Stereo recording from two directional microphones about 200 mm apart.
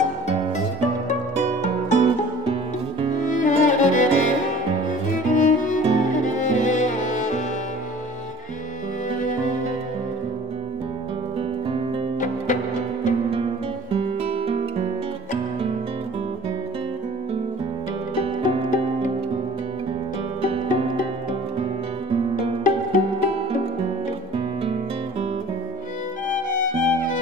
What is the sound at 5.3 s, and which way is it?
Music, 40° left (ahead or behind).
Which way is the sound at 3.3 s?
40° left (ahead or behind).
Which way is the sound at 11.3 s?
30° right (ahead or behind).